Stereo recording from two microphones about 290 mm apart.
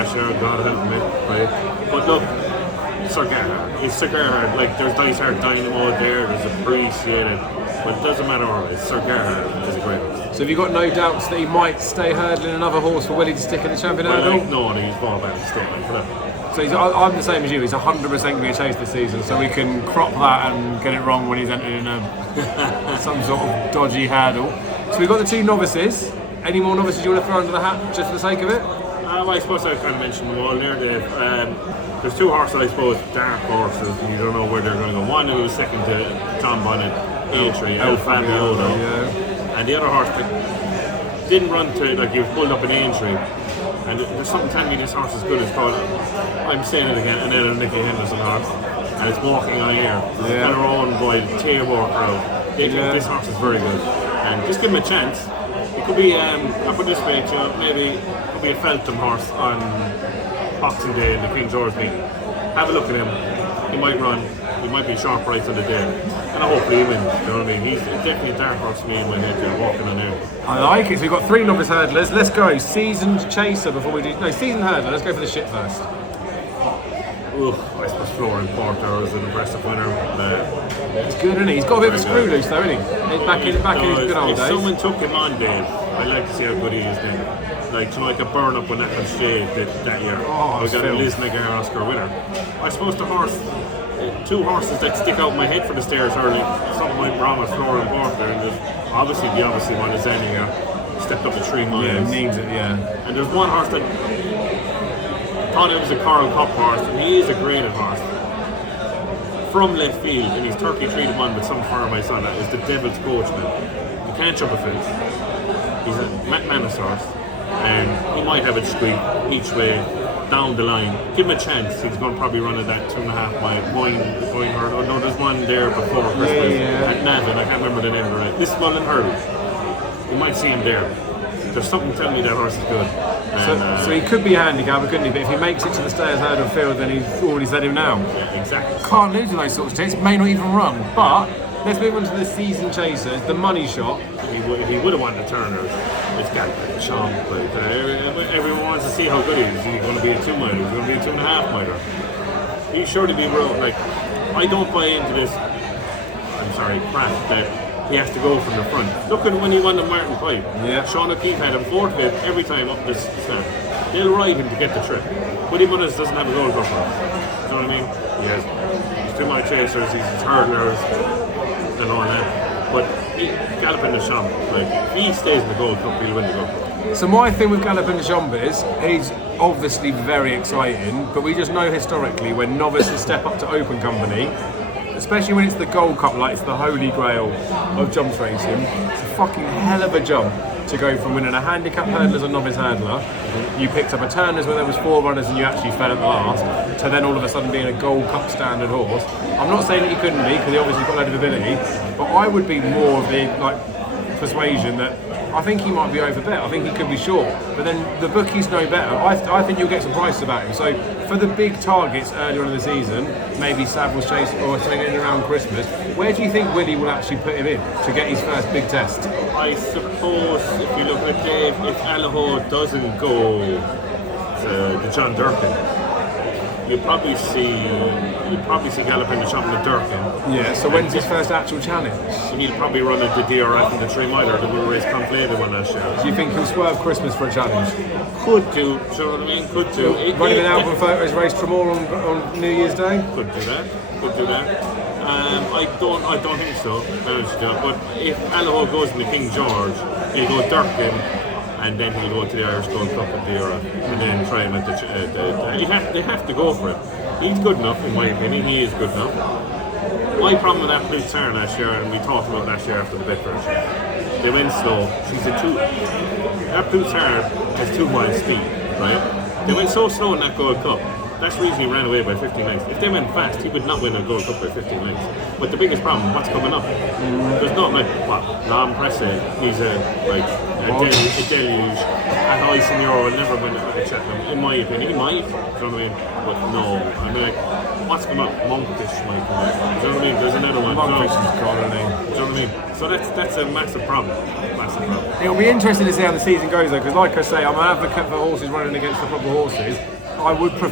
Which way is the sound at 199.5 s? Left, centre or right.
Centre.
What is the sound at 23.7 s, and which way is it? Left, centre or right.
A man's voice, centre.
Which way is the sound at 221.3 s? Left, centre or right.
Centre.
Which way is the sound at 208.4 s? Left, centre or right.
Centre.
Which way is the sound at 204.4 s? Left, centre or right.
Centre.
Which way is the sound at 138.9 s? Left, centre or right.
Centre.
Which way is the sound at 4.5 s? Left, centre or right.
Centre.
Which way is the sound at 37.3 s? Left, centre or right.
Centre.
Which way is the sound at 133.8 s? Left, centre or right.
Centre.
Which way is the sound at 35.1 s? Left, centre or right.
Centre.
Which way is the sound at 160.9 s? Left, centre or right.
Centre.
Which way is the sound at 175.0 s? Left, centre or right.
Centre.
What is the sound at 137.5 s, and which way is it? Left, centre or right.
Speech, centre.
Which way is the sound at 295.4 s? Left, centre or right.
Centre.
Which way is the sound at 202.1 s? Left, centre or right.
Centre.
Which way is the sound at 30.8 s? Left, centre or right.
Centre.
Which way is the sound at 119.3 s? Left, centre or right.
Centre.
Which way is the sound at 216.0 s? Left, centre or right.
Centre.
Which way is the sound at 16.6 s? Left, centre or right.
Centre.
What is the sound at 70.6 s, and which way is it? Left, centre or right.
A man's voice, centre.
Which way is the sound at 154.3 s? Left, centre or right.
Centre.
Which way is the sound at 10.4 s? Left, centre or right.
Centre.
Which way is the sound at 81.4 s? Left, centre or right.
Centre.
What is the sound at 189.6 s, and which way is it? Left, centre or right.
Speech, centre.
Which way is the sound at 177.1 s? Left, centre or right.
Centre.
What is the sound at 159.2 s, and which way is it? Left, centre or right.
A man's voice, centre.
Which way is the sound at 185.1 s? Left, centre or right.
Centre.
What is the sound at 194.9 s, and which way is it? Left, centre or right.
Speech, centre.